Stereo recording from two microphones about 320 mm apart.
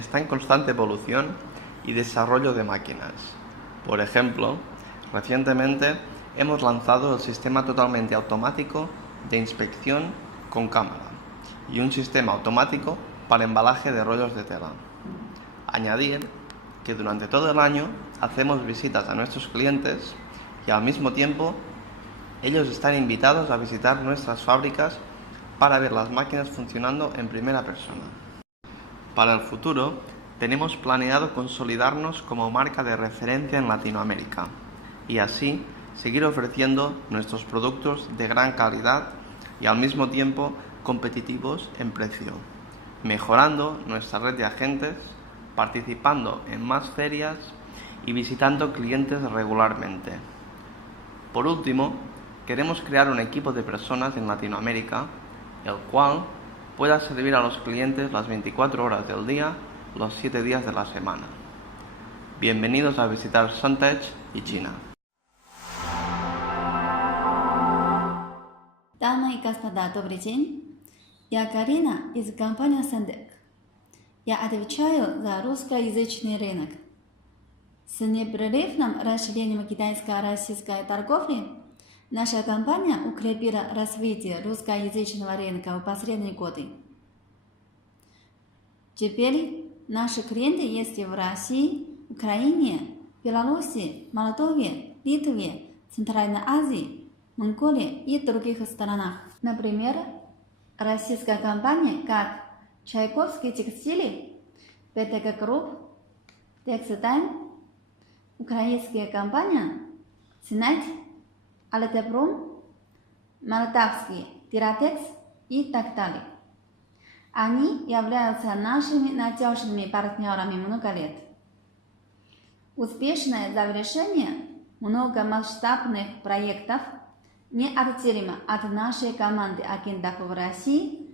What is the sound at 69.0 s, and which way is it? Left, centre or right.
A woman's voice, centre.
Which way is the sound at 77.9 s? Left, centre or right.
Centre.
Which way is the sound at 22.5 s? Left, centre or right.
Centre.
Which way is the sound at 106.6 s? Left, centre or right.
Centre.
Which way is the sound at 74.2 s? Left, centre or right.
Centre.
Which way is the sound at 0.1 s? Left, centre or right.
Centre.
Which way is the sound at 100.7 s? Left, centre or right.
Centre.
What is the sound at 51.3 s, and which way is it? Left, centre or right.
A man's voice, centre.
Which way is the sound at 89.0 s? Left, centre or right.
Centre.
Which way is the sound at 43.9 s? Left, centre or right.
Centre.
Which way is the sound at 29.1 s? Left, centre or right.
Centre.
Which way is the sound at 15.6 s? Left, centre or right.
Centre.